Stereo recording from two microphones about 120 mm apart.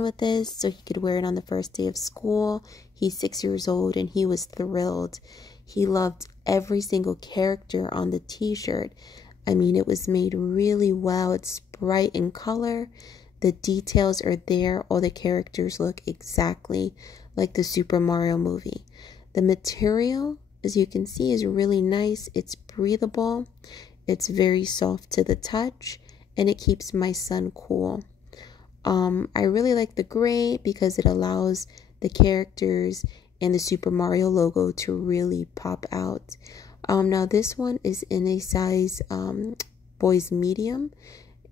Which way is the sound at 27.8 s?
35° left (ahead or behind).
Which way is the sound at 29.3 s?
30° left (ahead or behind).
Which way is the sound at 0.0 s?
35° left (ahead or behind).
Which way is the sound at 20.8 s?
30° left (ahead or behind).